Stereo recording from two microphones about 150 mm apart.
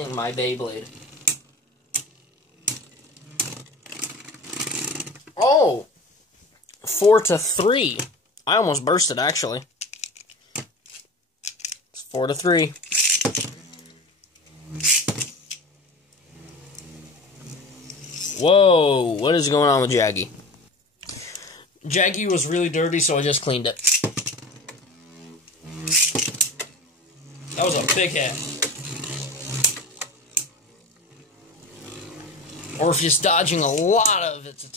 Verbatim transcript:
my Beyblade. Oh! Four to three. I almost burst it, actually. It's four to three. Whoa! What is going on with Jaggy? Jaggy was really dirty, so I just cleaned it. That was a big hit. Orpheus dodging a lot of its attacks.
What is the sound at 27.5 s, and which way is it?
Speech, 55° left (ahead or behind).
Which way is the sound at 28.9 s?
10° right (ahead or behind).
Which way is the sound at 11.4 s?
50° left (ahead or behind).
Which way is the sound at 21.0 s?
25° left (ahead or behind).